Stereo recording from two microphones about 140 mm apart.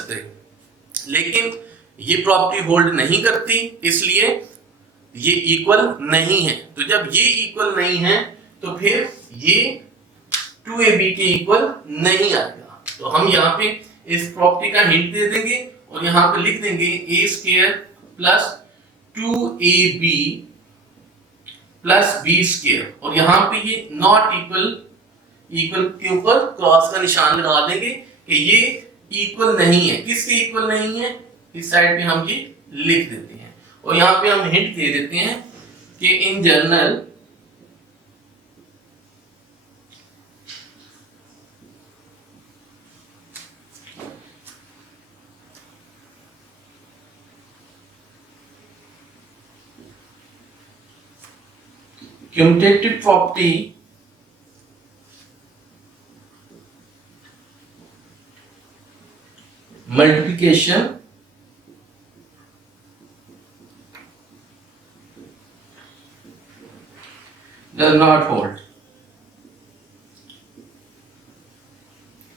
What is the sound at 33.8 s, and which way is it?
A man's voice, 15° right (ahead or behind).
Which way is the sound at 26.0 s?
15° right (ahead or behind).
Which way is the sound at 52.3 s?
10° right (ahead or behind).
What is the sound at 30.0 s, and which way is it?
A man's voice, 15° right (ahead or behind).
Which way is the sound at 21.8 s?
10° right (ahead or behind).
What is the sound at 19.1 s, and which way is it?
A man's voice, 10° right (ahead or behind).